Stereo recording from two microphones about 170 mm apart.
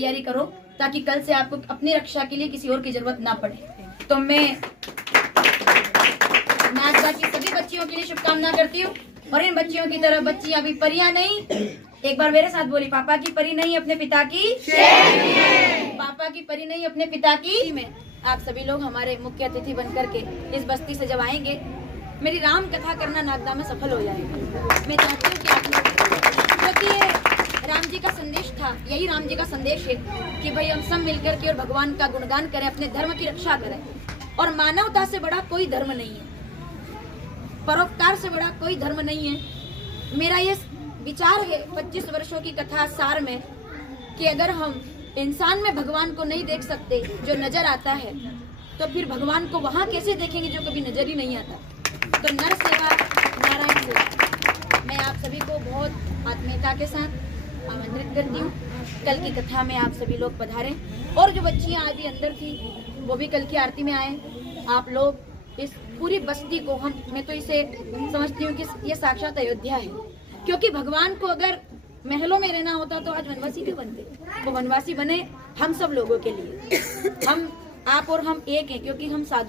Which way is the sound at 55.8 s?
30° right (ahead or behind).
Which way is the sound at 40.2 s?
25° right (ahead or behind).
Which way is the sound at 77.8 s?
30° right (ahead or behind).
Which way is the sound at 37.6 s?
25° right (ahead or behind).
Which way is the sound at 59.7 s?
30° right (ahead or behind).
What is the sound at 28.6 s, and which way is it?
A woman's voice, 30° right (ahead or behind).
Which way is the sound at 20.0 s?
30° right (ahead or behind).